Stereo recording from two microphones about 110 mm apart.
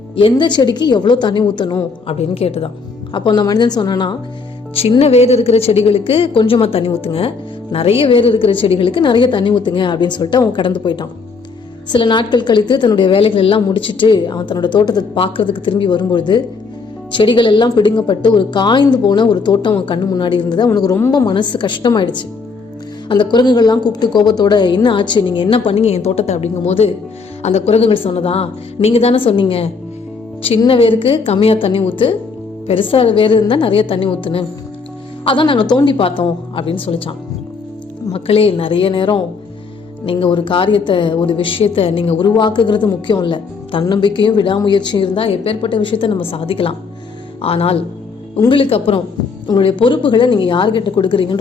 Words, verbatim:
எந்த செடிக்கு எவ்வளோ தண்ணி ஊற்றணும் அப்படின்னு கேட்டுதான். அப்போ அந்த மனிதன் சொன்னான்னா, சின்ன வேர் இருக்கிற செடிகளுக்கு கொஞ்சமாக தண்ணி ஊற்றுங்க, நிறைய வேர் இருக்கிற செடிகளுக்கு நிறைய தண்ணி ஊற்றுங்க அப்படின்னு சொல்லிட்டு அவன் கடந்து போயிட்டான். சில நாட்கள் கழித்து தன்னுடைய வேலைகள் எல்லாம் முடிச்சுட்டு அவன் தன்னோட தோட்டத்தை பார்க்கறதுக்கு திரும்பி வரும்பொழுது செடிகள் எல்லாம் பிடுங்கப்பட்டு ஒரு காய்ந்து போன ஒரு தோட்டம் அவன் கண்ணு முன்னாடி இருந்தது. அவனுக்கு ரொம்ப மனசு கஷ்டமாயிடுச்சு. அந்த குரங்குகள்லாம் கூப்பிட்டு கோபத்தோட, என்ன ஆச்சு, நீங்கள் என்ன பண்ணீங்க என் தோட்டத்தை அப்படிங்கும் போது அந்த குரங்குகள் சொன்னதான், நீங்கள் தானே சொன்னீங்க சின்ன வேருக்கு கம்மியாக தண்ணி ஊற்று, பெருசாக வேறு இருந்தால் நிறைய தண்ணி ஊற்றுன்னு, அதான் நாங்கள் தோண்டி பார்த்தோம் அப்படின்னு சொல்லிச்சான். மக்களே, நிறைய நேரம் நீங்கள் ஒரு காரியத்தை, ஒரு விஷயத்தை நீங்கள் உருவாக்குகிறது முக்கியம் இல்லை. தன்னம்பிக்கையும் விடாமுயற்சியும் இருந்தால் எப்பேற்பட்ட விஷயத்தை நம்ம சாதிக்கலாம். ஆனால் உங்களுக்கு அப்புறம் உங்களுடைய பொறுப்புகளை நீங்கள் யார்கிட்ட கொடுக்குறீங்கன்னு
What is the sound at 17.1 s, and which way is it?
A woman's voice, 45° left (ahead or behind).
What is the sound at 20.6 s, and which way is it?
A woman's voice, 30° left (ahead or behind).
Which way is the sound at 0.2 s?
50° left (ahead or behind).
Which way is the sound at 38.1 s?
60° left (ahead or behind).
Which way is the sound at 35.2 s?
50° left (ahead or behind).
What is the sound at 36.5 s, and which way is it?
A woman's voice, 55° left (ahead or behind).